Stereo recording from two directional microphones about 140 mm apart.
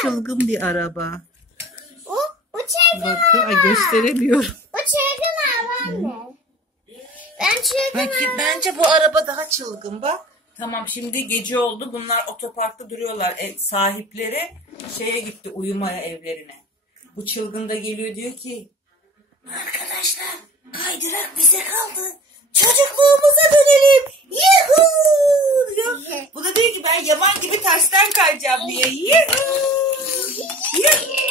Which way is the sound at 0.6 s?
15° left (ahead or behind).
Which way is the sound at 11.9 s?
55° left (ahead or behind).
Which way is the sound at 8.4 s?
5° right (ahead or behind).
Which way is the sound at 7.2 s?
5° right (ahead or behind).